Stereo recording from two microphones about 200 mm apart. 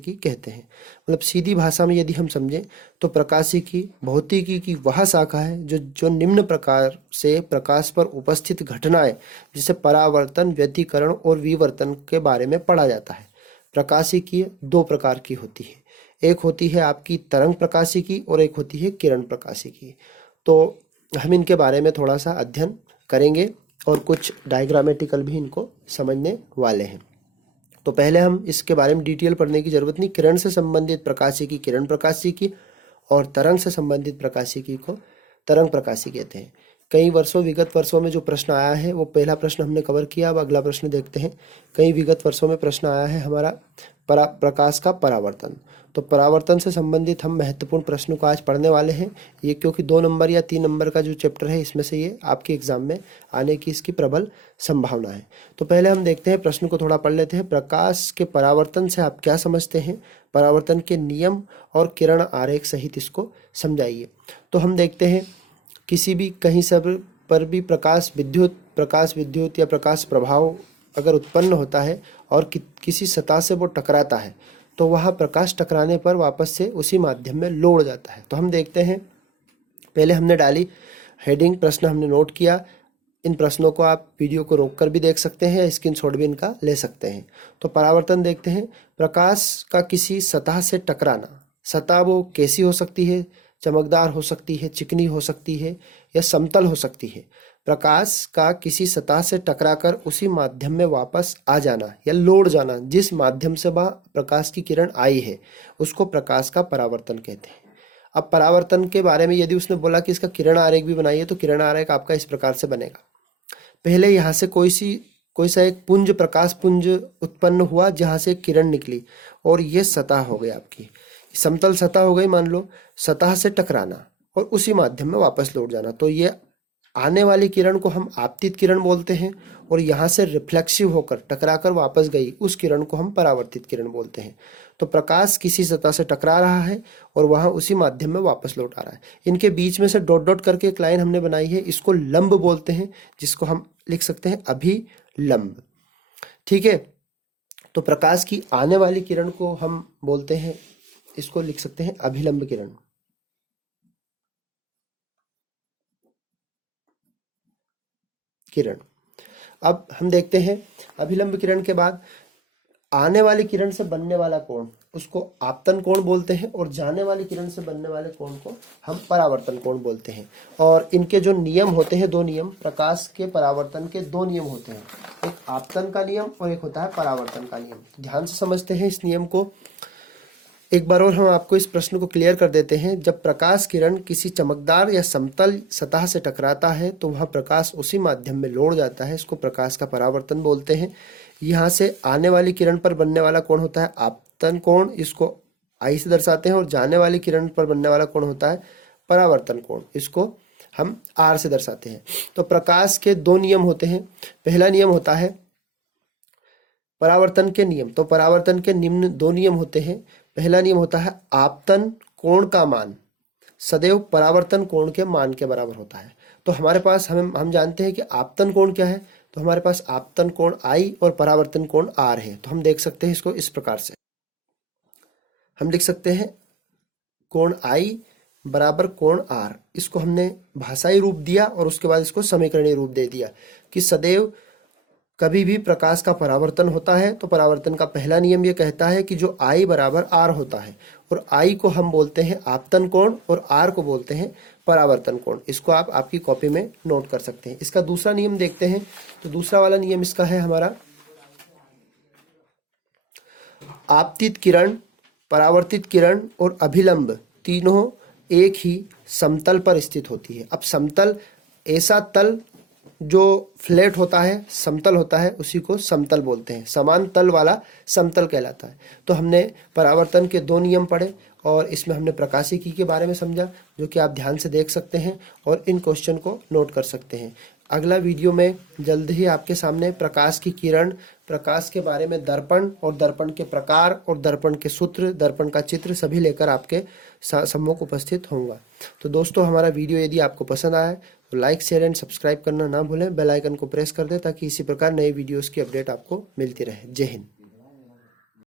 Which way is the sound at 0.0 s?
45° right (ahead or behind).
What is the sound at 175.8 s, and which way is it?
Speech, 15° right (ahead or behind).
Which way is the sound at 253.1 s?
45° right (ahead or behind).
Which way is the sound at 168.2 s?
15° right (ahead or behind).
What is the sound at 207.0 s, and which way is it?
Speech, 45° right (ahead or behind).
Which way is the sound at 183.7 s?
45° right (ahead or behind).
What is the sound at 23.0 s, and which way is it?
Speech, 45° right (ahead or behind).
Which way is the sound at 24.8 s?
15° right (ahead or behind).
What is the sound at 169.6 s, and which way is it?
Speech, 40° right (ahead or behind).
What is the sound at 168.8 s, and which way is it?
Speech, 25° right (ahead or behind).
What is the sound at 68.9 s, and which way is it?
Speech, 40° right (ahead or behind).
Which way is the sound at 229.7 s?
45° right (ahead or behind).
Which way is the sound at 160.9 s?
35° right (ahead or behind).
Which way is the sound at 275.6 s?
45° right (ahead or behind).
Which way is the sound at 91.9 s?
40° right (ahead or behind).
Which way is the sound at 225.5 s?
45° right (ahead or behind).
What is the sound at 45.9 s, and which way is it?
Speech, 35° right (ahead or behind).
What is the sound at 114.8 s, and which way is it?
Speech, 45° right (ahead or behind).